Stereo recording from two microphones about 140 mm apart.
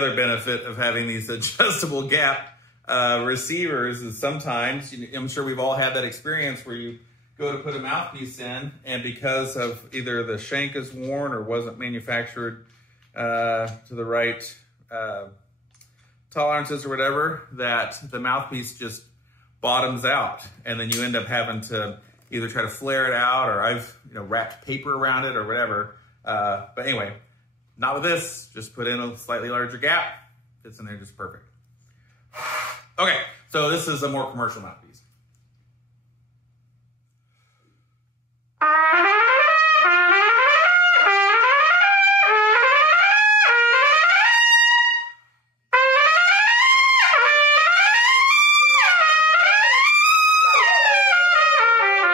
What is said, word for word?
Another benefit of having these adjustable gap uh, receivers is sometimes, you know, I'm sure we've all had that experience where you go to put a mouthpiece in, and because of either the shank is worn or wasn't manufactured uh, to the right uh, tolerances or whatever, that the mouthpiece just bottoms out, and then you end up having to either try to flare it out, or I've you know wrapped paper around it or whatever. Uh, but anyway, not with this. Just put in a slightly larger gap. Fits in there just perfect. Okay, so this is a more commercial mouthpiece.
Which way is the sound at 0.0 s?
15° left (ahead or behind).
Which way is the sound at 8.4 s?
15° left (ahead or behind).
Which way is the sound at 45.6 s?
10° right (ahead or behind).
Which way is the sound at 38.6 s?
10° right (ahead or behind).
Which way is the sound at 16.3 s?
10° left (ahead or behind).